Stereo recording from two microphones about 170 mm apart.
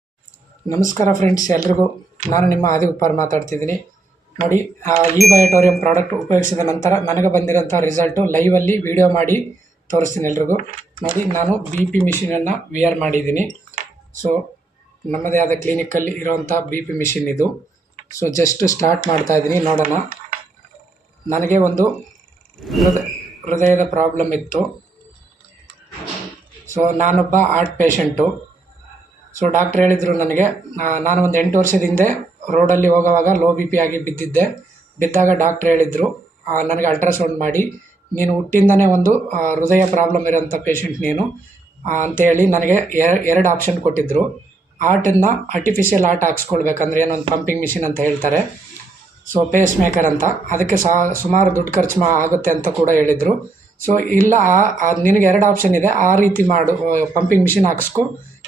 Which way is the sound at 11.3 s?
10° left (ahead or behind).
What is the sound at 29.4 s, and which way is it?
Speech, 45° right (ahead or behind).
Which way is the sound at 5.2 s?
Centre (ahead or behind).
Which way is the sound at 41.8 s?
50° right (ahead or behind).